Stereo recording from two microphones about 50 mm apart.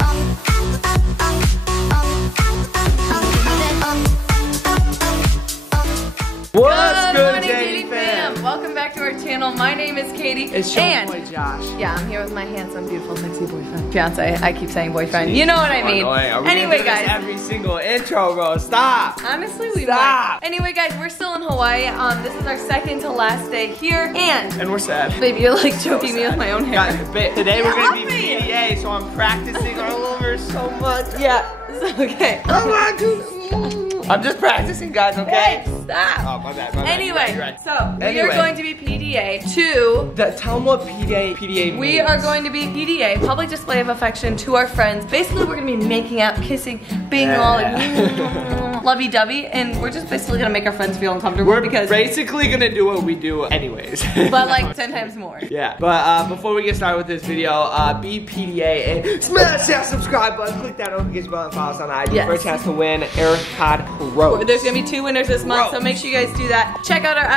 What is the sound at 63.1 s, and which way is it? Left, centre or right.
Speech, centre.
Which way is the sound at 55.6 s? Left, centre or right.
Centre.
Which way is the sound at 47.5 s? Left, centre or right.
Left.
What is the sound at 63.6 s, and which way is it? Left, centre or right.
Speech, left.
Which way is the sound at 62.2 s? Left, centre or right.
Centre.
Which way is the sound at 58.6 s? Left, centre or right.
Left.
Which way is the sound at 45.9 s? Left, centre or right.
Centre.